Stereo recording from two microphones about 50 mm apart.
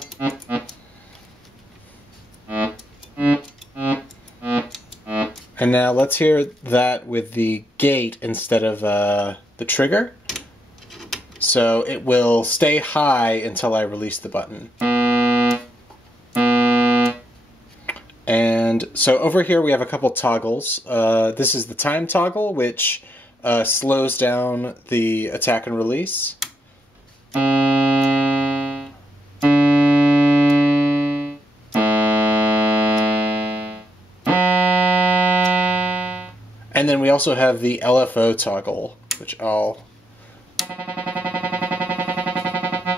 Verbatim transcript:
And now let's hear that with the gate instead of uh, the trigger. So it will stay high until I release the button. And so over here we have a couple toggles. Uh, this is the time toggle, which uh, slows down the attack and release. And then we also have the L F O toggle, which I'll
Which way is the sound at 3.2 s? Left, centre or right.
Right.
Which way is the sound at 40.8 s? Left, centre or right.
Right.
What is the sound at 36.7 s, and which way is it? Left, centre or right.
Speech, left.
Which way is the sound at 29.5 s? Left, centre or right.
Right.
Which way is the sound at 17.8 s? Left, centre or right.
Left.